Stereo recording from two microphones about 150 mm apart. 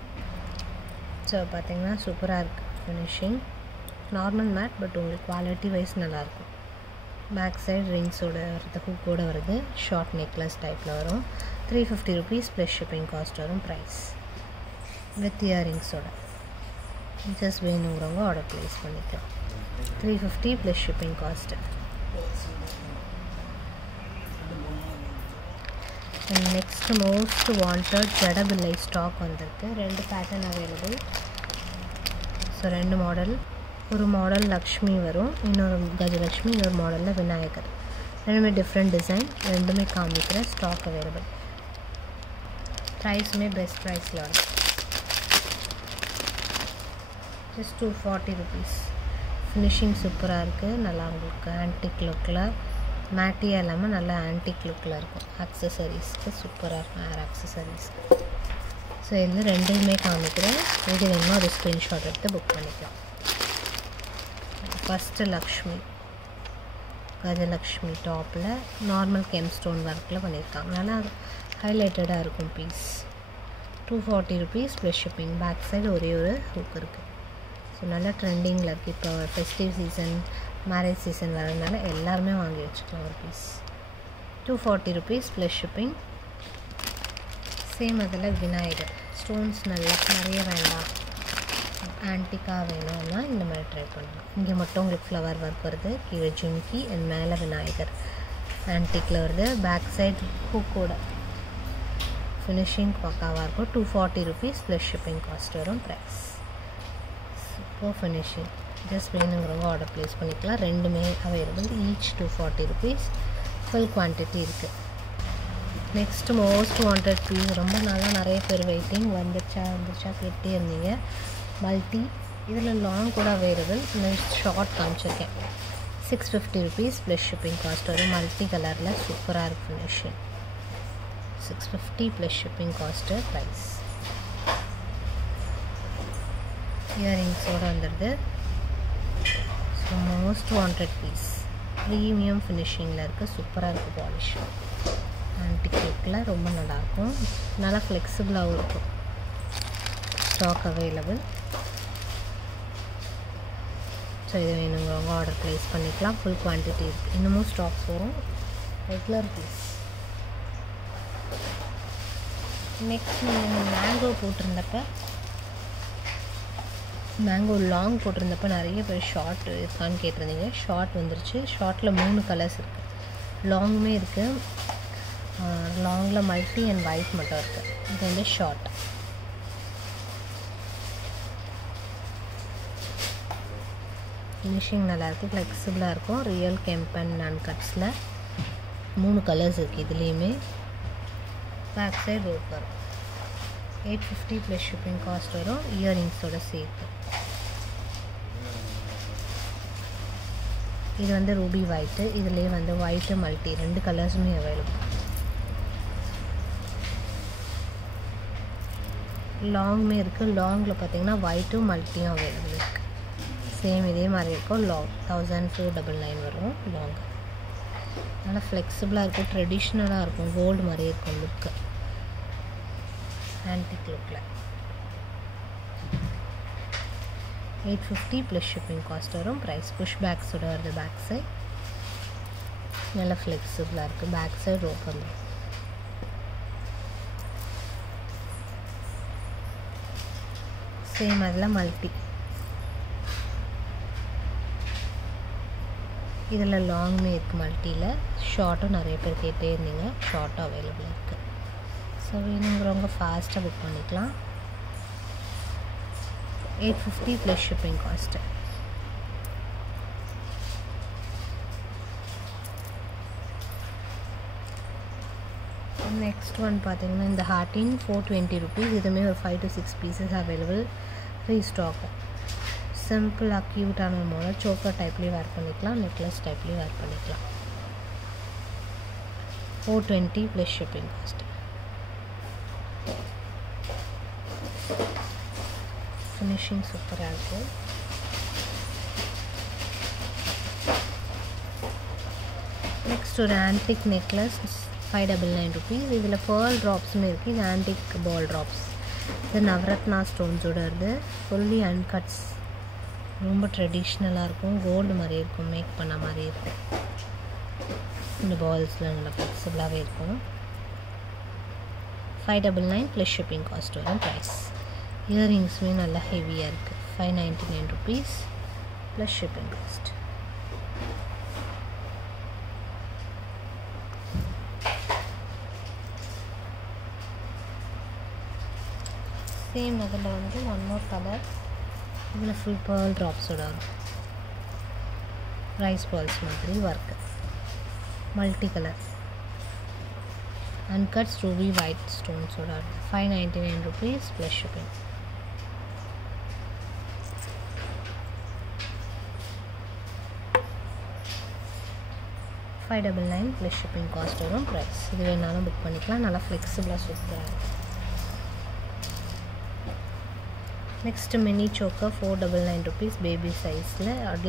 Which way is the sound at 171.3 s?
40° right (ahead or behind).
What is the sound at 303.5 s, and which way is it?
Speech, 40° right (ahead or behind).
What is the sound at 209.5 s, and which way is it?
Speech, 15° right (ahead or behind).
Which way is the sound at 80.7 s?
15° right (ahead or behind).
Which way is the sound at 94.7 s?
15° right (ahead or behind).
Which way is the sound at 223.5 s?
15° right (ahead or behind).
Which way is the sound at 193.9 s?
Centre (ahead or behind).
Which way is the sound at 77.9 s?
20° right (ahead or behind).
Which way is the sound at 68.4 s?
15° right (ahead or behind).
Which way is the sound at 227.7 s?
10° right (ahead or behind).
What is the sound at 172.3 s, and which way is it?
Speech, 25° right (ahead or behind).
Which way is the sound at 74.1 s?
30° right (ahead or behind).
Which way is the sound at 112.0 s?
25° right (ahead or behind).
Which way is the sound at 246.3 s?
15° right (ahead or behind).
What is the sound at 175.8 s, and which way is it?
Speech, 20° right (ahead or behind).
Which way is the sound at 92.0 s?
5° right (ahead or behind).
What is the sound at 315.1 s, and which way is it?
Speech, 30° right (ahead or behind).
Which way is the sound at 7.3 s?
15° right (ahead or behind).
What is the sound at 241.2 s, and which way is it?
Speech, 15° right (ahead or behind).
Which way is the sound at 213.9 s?
10° right (ahead or behind).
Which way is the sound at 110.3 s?
30° right (ahead or behind).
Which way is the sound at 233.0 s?
25° right (ahead or behind).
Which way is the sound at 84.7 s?
15° right (ahead or behind).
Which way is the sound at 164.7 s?
5° left (ahead or behind).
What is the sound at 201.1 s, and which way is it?
Speech, 20° right (ahead or behind).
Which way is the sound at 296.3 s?
20° right (ahead or behind).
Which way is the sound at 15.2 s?
10° right (ahead or behind).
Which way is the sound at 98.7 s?
10° right (ahead or behind).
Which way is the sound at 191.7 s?
10° right (ahead or behind).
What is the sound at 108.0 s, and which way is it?
Speech, 10° right (ahead or behind).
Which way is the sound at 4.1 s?
15° right (ahead or behind).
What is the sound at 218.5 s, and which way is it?
Speech, 25° right (ahead or behind).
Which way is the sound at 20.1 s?
15° right (ahead or behind).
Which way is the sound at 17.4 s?
20° right (ahead or behind).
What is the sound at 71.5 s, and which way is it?
Speech, 25° right (ahead or behind).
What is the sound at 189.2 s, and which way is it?
Speech, 35° right (ahead or behind).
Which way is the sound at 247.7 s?
35° right (ahead or behind).